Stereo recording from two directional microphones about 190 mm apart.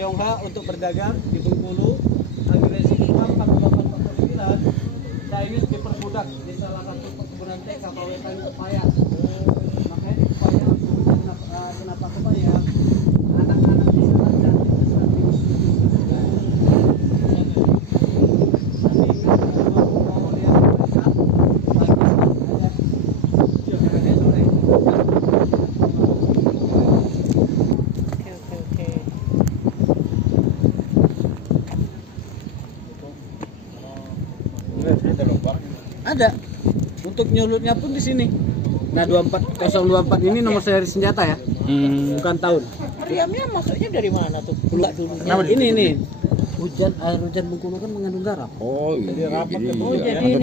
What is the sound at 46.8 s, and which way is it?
Speech, 25° left (ahead or behind).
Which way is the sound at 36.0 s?
60° left (ahead or behind).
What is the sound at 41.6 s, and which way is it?
Speech, 5° left (ahead or behind).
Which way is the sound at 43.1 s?
55° left (ahead or behind).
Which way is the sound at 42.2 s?
25° left (ahead or behind).